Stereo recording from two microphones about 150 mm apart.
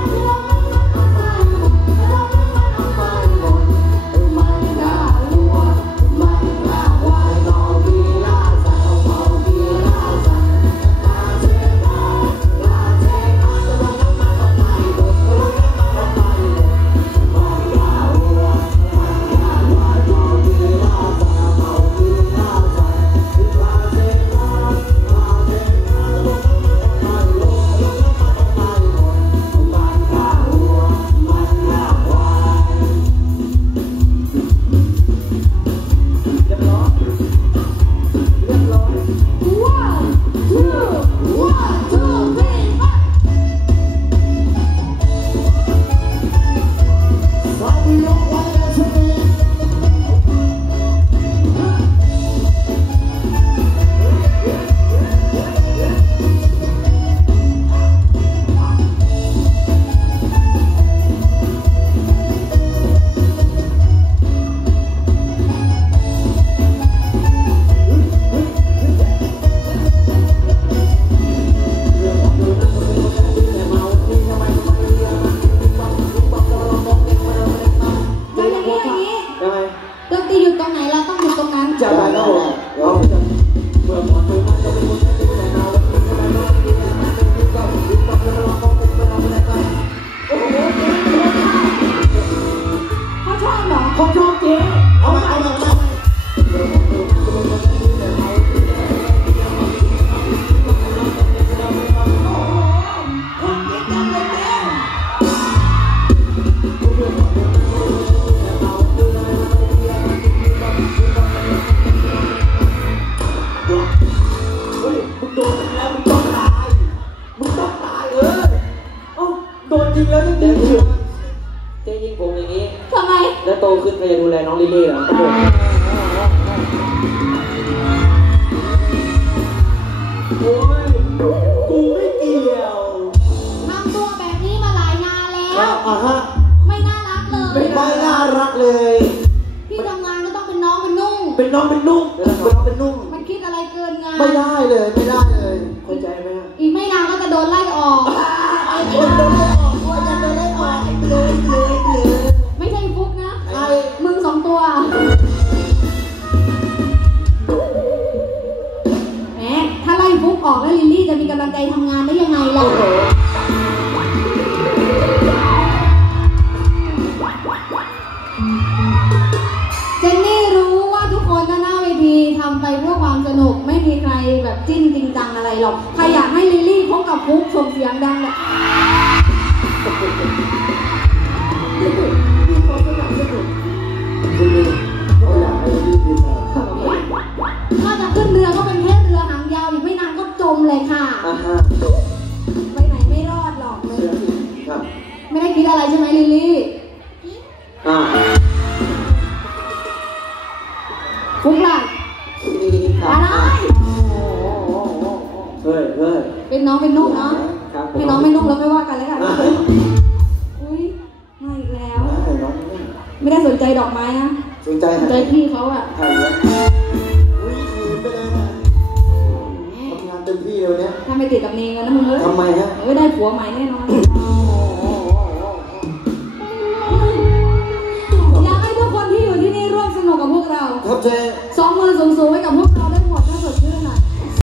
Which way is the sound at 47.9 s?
35° left (ahead or behind).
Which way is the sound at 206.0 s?
30° left (ahead or behind).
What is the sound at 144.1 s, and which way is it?
Speech, 35° left (ahead or behind).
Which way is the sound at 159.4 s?
30° left (ahead or behind).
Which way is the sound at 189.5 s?
30° left (ahead or behind).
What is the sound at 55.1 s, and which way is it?
Music, 35° left (ahead or behind).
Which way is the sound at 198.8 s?
30° left (ahead or behind).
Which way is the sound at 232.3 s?
35° left (ahead or behind).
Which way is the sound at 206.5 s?
30° left (ahead or behind).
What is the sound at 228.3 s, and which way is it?
Music, 35° left (ahead or behind).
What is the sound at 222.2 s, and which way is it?
Speech, 35° left (ahead or behind).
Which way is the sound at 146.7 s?
35° left (ahead or behind).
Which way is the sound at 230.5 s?
35° left (ahead or behind).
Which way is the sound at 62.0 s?
35° left (ahead or behind).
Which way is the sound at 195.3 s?
35° left (ahead or behind).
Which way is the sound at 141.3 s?
35° left (ahead or behind).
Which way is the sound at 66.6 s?
35° left (ahead or behind).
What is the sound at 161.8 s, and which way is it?
Speech, 30° left (ahead or behind).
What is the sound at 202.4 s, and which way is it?
Music, 30° left (ahead or behind).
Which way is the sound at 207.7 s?
30° left (ahead or behind).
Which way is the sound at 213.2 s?
35° left (ahead or behind).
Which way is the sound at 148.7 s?
30° left (ahead or behind).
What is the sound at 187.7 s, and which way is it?
Music, 30° left (ahead or behind).